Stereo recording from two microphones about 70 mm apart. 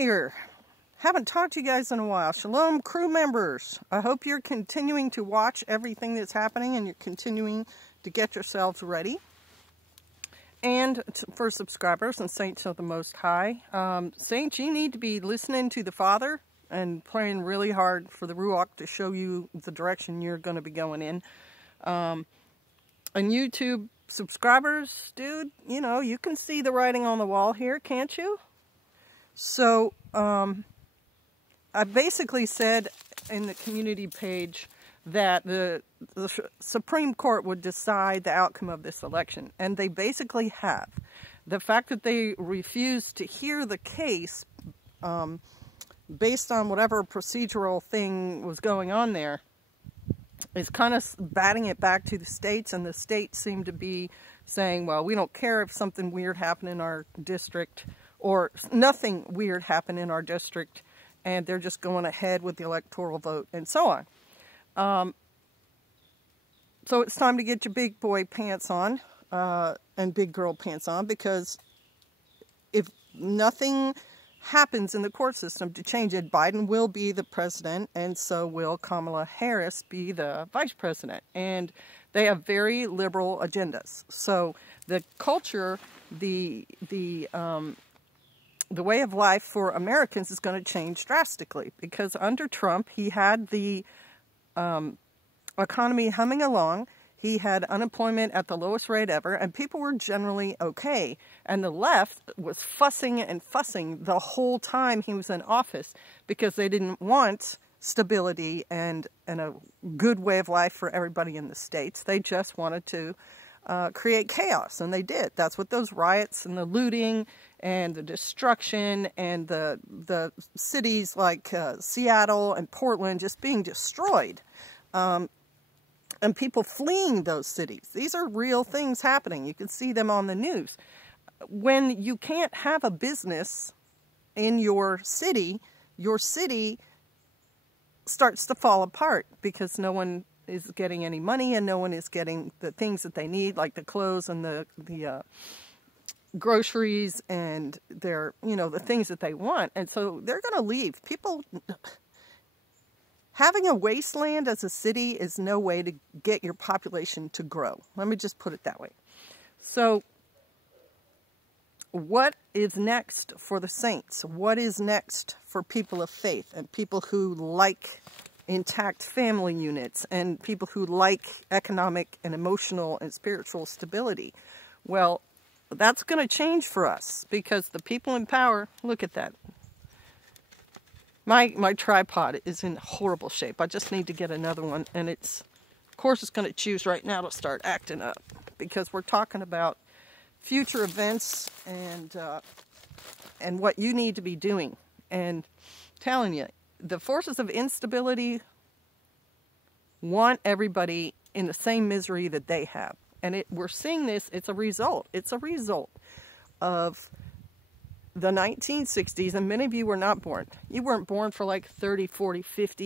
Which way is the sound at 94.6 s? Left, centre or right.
Right.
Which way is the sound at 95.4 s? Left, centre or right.
Right.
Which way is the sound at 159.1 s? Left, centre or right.
Right.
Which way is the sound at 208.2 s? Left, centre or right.
Right.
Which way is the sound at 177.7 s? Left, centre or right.
Centre.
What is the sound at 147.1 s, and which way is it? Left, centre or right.
Speech, right.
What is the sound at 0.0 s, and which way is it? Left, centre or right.
Speech, right.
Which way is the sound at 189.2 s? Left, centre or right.
Right.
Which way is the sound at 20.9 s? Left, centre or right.
Right.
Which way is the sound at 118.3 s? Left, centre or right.
Centre.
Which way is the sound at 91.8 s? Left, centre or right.
Right.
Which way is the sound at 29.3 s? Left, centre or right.
Right.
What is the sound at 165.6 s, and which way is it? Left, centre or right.
Speech, right.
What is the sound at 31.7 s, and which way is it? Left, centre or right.
Speech, right.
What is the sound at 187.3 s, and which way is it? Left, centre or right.
Speech, centre.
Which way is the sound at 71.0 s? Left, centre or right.
Right.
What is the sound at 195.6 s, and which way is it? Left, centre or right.
Speech, centre.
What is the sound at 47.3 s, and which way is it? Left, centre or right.
Speech, right.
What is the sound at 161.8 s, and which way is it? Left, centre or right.
Speech, right.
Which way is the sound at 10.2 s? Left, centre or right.
Right.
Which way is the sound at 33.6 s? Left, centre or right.
Right.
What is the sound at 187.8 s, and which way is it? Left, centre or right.
Speech, right.